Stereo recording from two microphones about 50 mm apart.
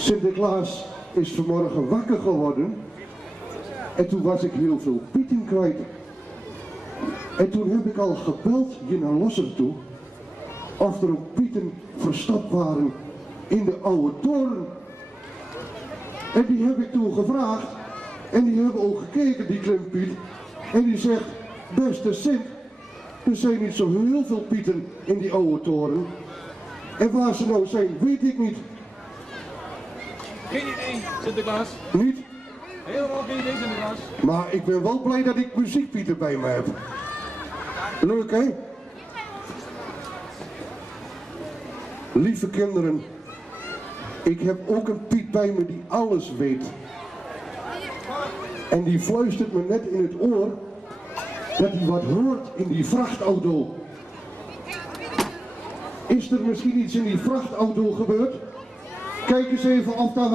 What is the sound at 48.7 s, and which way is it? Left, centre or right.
A man's voice, left.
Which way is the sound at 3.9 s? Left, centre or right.
Centre.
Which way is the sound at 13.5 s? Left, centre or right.
Centre.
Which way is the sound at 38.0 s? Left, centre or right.
Left.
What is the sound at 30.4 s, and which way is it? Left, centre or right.
Speech, centre.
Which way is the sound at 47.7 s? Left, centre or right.
Centre.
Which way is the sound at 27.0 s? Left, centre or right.
Left.